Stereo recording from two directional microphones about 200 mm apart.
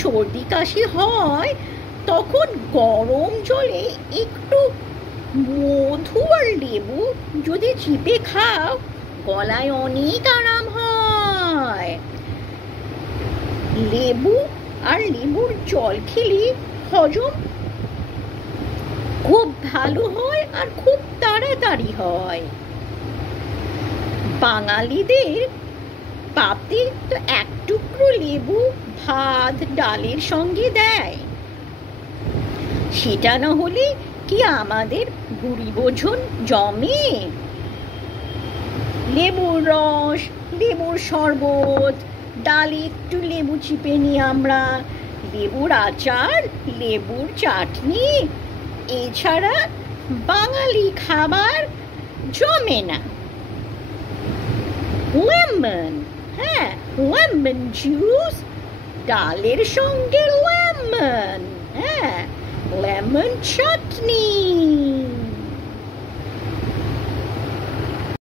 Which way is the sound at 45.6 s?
10° right (ahead or behind).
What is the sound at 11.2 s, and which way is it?
Baby cry, 10° right (ahead or behind).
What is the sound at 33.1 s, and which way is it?
A woman's voice, 10° right (ahead or behind).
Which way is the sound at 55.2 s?
10° right (ahead or behind).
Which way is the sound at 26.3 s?
10° right (ahead or behind).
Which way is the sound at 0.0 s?
10° right (ahead or behind).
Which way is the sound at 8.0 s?
10° right (ahead or behind).